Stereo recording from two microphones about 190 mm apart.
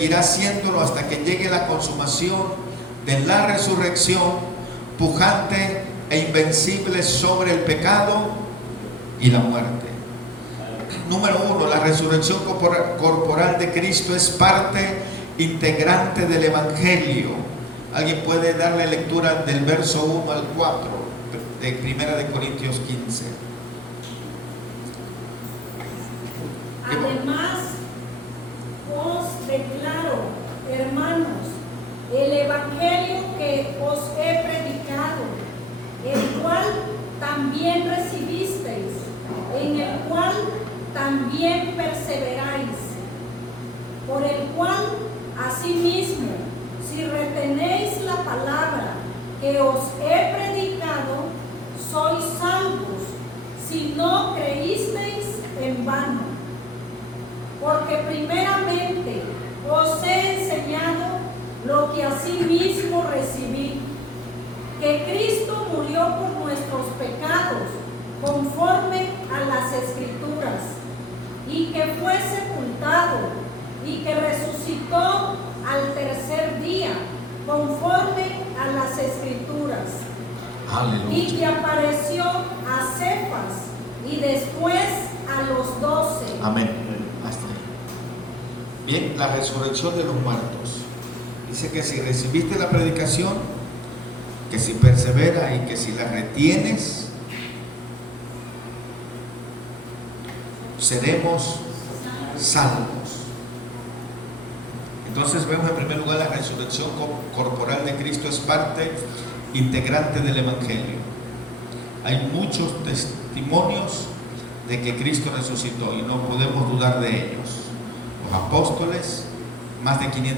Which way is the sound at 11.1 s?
60° right (ahead or behind).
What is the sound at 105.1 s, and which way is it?
A man's voice, 65° right (ahead or behind).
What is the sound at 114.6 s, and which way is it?
A man's voice, 65° right (ahead or behind).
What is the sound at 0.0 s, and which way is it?
A man's voice, 60° right (ahead or behind).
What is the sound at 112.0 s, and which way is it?
A man's voice, 60° right (ahead or behind).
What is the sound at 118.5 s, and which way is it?
A man's voice, 60° right (ahead or behind).